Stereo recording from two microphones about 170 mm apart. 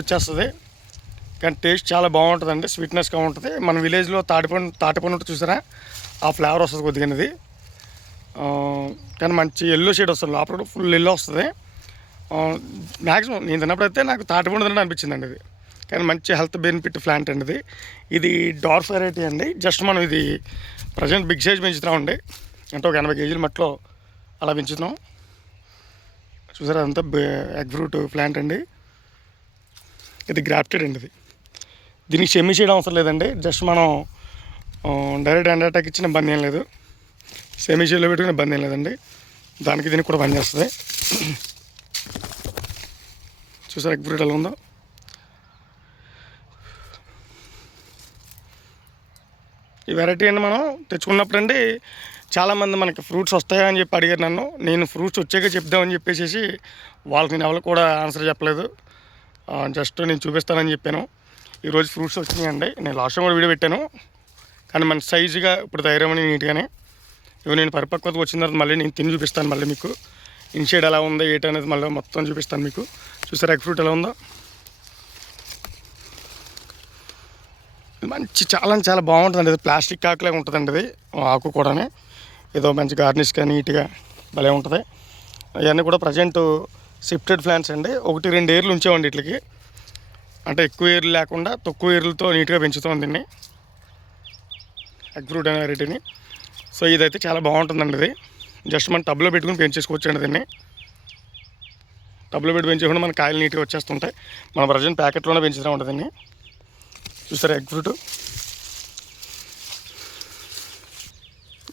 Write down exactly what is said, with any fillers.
వచ్చేస్తుంది, కానీ టేస్ట్ చాలా బాగుంటుందండి, స్వీట్నెస్గా ఉంటుంది. మన విలేజ్లో తాటిపండు తాటిపండు ఉంటుంది చూసారా, ఆ ఫ్లేవర్ వస్తుంది కొద్దిగా ఇది. కానీ మంచి ఎల్లో షేడ్ వస్తుంది, లోపల కూడా ఫుల్ ఎల్లో వస్తుంది. మ్యాక్సిమం నేను తిన్నప్పుడైతే నాకు తాటిపండు తినడం అనిపించిందండి ఇది. కానీ మంచి హెల్త్ బెనిఫిట్ ప్లాంట్ అండి ఇది. ఇది డార్ఫ్ వెరైటీ అండి. జస్ట్ మనం ఇది ప్రజెంట్ బిగ్ సైజ్ పెంచుతామండి, అంటే ఒక ఎనభై కేజీల మట్లో అలా పెంచుతున్నాం. చూసారా అదంతా ఎగ్ ఫ్రూట్ ప్లాంట్ అండి. ఇది గ్రాఫ్టెడ్ అండి. ఇది దీనికి షెమ్మి చేయడం అవసరం లేదండి, జస్ట్ మనం డైరెక్ట్ హ్యాండ్ అటాక్ ఇచ్చిన ఇబ్బంది ఏం లేదు, సెమీ షేడ్లో పెట్టుకుని ఇబ్బంది ఏం లేదండి. దానికి దీనికి కూడా పనిచేస్తుంది. చూసారా ఎగ్ ఫ్రూట్ ఎలా ఉందో. ఈ వెరైటీ అండి మనం తెచ్చుకున్నప్పుడు అండి చాలామంది మనకి ఫ్రూట్స్ వస్తాయా అని చెప్పి అడిగారు నన్ను. నేను ఫ్రూట్స్ వచ్చాక చెప్దామని చెప్పేసి వాళ్ళకి నేను ఎవరికి కూడా ఆన్సర్ చెప్పలేదు, జస్ట్ నేను చూపిస్తానని చెప్పాను. ఈరోజు ఫ్రూట్స్ వచ్చినాయండి. నేను లాస్ట్ టైం కూడా వీడియో పెట్టాను, కానీ మన సైజుగా ఇప్పుడు తయారమని నీట్గానే. ఇవి నేను పరిపక్వతకు వచ్చిన తర్వాత మళ్ళీ నేను తిని చూపిస్తాను, మళ్ళీ మీకు ఇన్షేడ్ ఎలా ఉందో ఏంటి అనేది మళ్ళీ మొత్తం చూపిస్తాను మీకు. చూసారా ఎగ్ ఫ్రూట్ ఎలా ఉందో. మంచి చాలా చాలా బాగుంటుందండి. ఇది ప్లాస్టిక్ ఆకులాగా ఉంటుందండి, ఇది ఆకు కూడా ఏదో మంచి గార్నిష్గా నీట్గా భలే ఉంటుంది. ఇవన్నీ కూడా ప్రజెంట్ షిఫ్టెడ్ ప్లాంట్స్ అండి. ఒకటి రెండు ఏర్లు ఉంచేవండి వీటికి, అంటే ఎక్కువ ఏర్లు లేకుండా తక్కువ ఏర్లతో నీట్గా పెంచుతాం దీన్ని, ఎగ్ ఫ్రూట్ అనే వెరైటీని. సో ఇదైతే చాలా బాగుంటుందండి. ఇది జస్ట్ మనం టబ్లో పెట్టుకుని పెంచేసుకోవచ్చు అండి. దీన్ని టబ్లో పెట్టి పెంచుకుంటే మన కాయలు నీట్గా వచ్చేస్తుంటాయి. మనం ప్రజెంట్ ప్యాకెట్లోనే పెంచుతూ ఉంటుంది దీన్ని. చూసారా ఎగ్ ఫ్రూట్.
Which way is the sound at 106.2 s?
60° left (ahead or behind).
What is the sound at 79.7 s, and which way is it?
Speech, 15° left (ahead or behind).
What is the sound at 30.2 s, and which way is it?
Speech, 5° left (ahead or behind).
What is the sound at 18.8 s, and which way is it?
Speech, 20° left (ahead or behind).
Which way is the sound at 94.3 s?
50° left (ahead or behind).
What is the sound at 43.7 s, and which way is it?
Speech, centre (ahead or behind).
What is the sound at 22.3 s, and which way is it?
Speech, centre (ahead or behind).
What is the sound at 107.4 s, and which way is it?
Speech, 5° left (ahead or behind).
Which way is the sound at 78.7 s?
20° left (ahead or behind).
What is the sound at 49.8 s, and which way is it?
Speech, 5° right (ahead or behind).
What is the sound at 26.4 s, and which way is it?
Speech, centre (ahead or behind).